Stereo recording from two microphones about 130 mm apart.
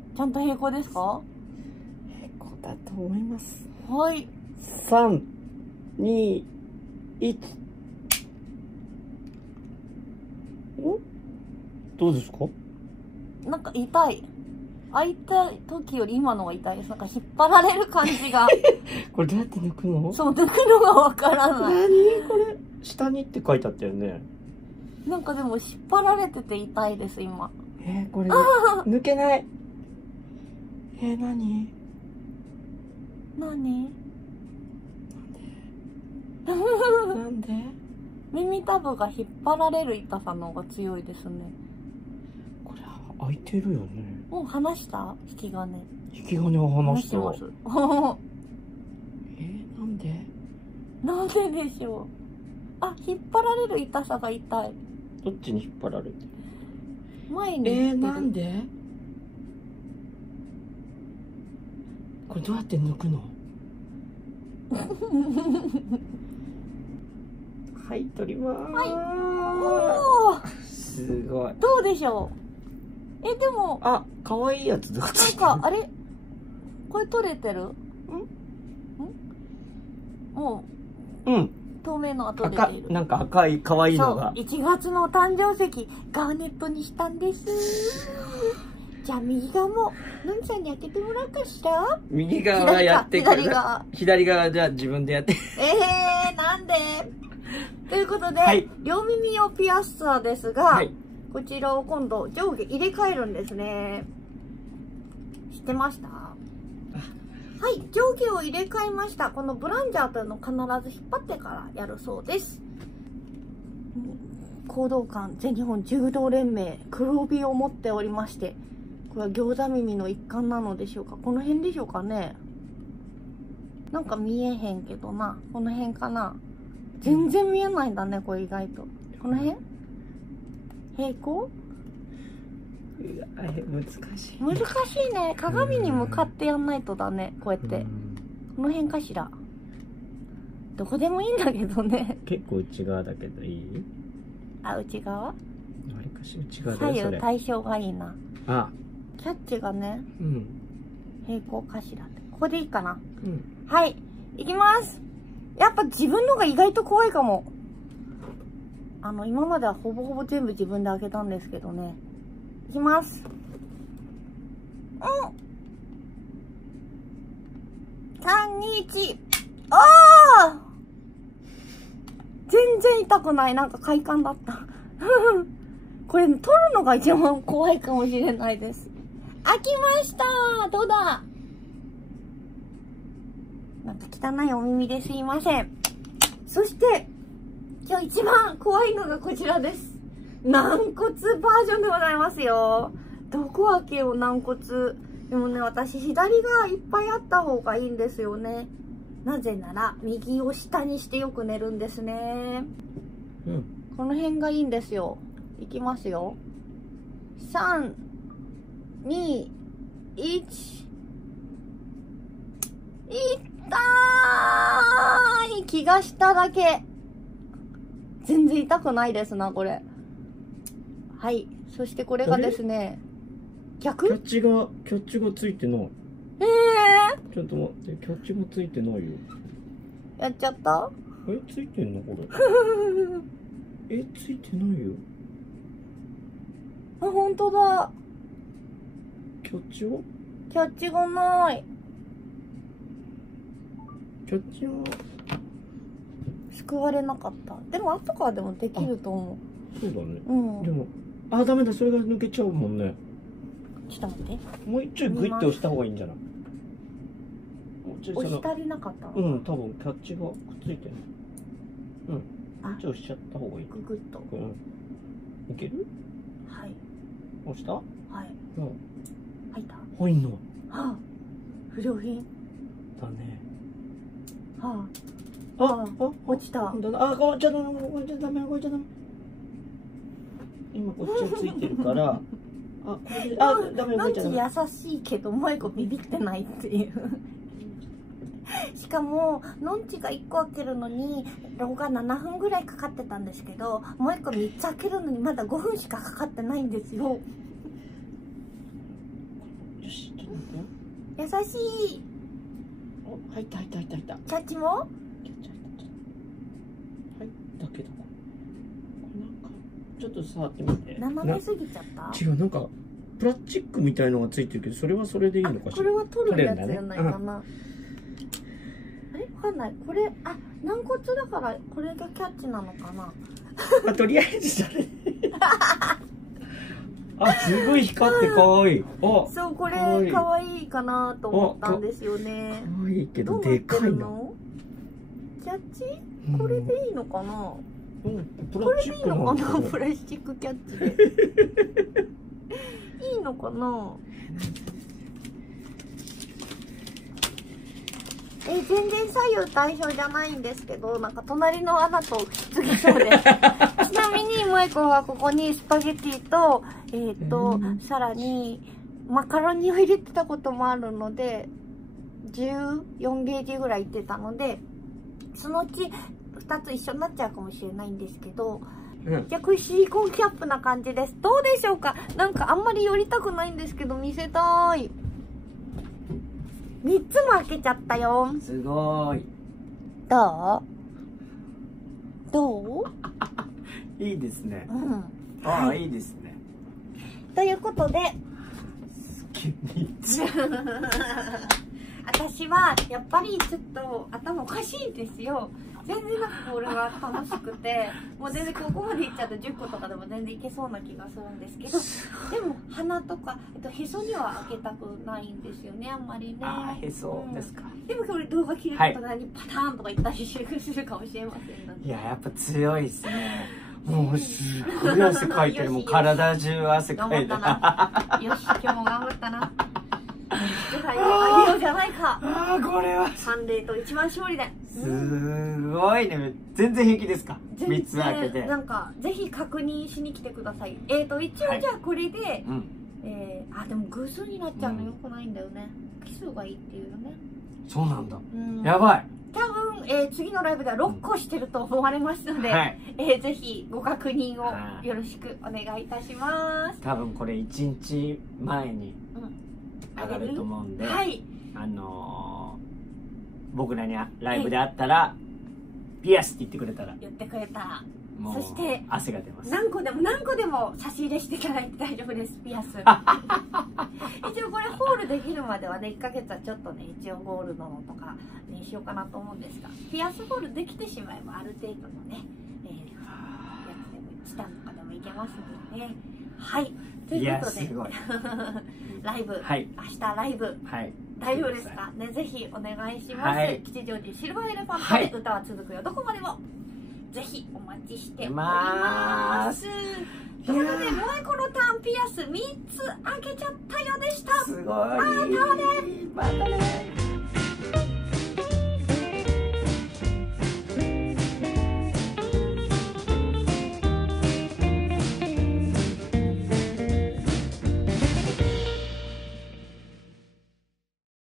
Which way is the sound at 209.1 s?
Centre (ahead or behind).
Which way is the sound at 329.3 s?
20° left (ahead or behind).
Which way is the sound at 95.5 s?
30° left (ahead or behind).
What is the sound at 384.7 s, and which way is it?
Speech, 20° left (ahead or behind).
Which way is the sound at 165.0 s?
20° left (ahead or behind).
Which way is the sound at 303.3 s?
50° left (ahead or behind).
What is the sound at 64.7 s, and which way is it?
Laughter, 45° left (ahead or behind).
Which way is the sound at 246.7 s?
25° left (ahead or behind).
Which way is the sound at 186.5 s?
20° left (ahead or behind).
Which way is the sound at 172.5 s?
20° left (ahead or behind).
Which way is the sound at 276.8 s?
50° left (ahead or behind).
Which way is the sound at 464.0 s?
15° left (ahead or behind).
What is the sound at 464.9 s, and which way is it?
A woman's voice, 15° left (ahead or behind).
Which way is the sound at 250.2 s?
25° left (ahead or behind).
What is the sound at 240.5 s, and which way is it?
Speech, 15° left (ahead or behind).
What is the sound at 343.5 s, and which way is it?
Speech, 25° left (ahead or behind).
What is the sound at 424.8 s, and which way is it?
Speech, 10° right (ahead or behind).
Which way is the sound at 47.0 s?
40° left (ahead or behind).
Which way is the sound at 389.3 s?
15° right (ahead or behind).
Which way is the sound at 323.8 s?
90° left.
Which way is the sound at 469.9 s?
15° left (ahead or behind).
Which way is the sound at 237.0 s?
15° left (ahead or behind).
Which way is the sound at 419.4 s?
10° right (ahead or behind).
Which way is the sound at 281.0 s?
20° left (ahead or behind).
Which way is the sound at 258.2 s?
15° left (ahead or behind).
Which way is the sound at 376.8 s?
10° left (ahead or behind).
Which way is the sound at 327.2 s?
20° left (ahead or behind).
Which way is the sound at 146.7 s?
15° left (ahead or behind).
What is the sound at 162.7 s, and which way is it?
Speech, 20° left (ahead or behind).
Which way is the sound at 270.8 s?
15° left (ahead or behind).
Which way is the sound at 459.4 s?
10° left (ahead or behind).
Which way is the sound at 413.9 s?
10° right (ahead or behind).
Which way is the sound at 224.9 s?
90° left.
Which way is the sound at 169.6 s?
25° left (ahead or behind).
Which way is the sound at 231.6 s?
60° left (ahead or behind).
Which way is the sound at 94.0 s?
10° right (ahead or behind).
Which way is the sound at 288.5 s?
20° left (ahead or behind).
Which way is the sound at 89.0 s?
30° left (ahead or behind).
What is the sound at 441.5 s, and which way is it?
A woman's voice, 10° left (ahead or behind).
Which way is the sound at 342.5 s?
25° left (ahead or behind).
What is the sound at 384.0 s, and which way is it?
Mantra, 15° right (ahead or behind).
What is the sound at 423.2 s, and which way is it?
A woman's voice, 10° left (ahead or behind).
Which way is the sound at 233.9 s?
60° left (ahead or behind).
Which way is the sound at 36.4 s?
40° left (ahead or behind).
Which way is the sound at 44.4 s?
40° left (ahead or behind).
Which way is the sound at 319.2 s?
15° left (ahead or behind).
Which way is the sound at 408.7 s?
10° right (ahead or behind).